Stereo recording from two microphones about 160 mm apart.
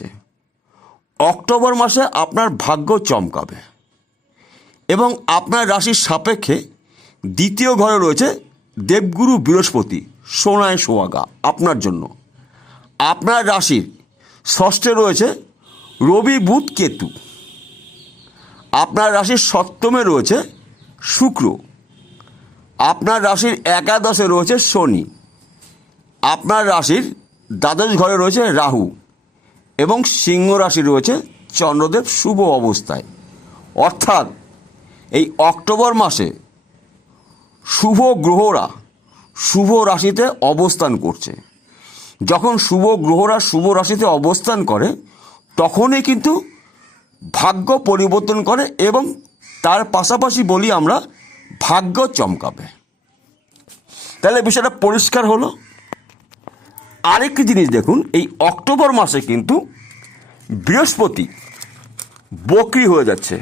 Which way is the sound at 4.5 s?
Centre (ahead or behind).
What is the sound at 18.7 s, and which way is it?
Speech, 5° left (ahead or behind).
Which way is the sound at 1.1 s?
10° left (ahead or behind).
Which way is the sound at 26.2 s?
5° left (ahead or behind).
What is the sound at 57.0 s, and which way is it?
Speech, 10° left (ahead or behind).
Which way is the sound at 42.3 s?
15° left (ahead or behind).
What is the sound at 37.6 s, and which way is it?
Speech, 10° left (ahead or behind).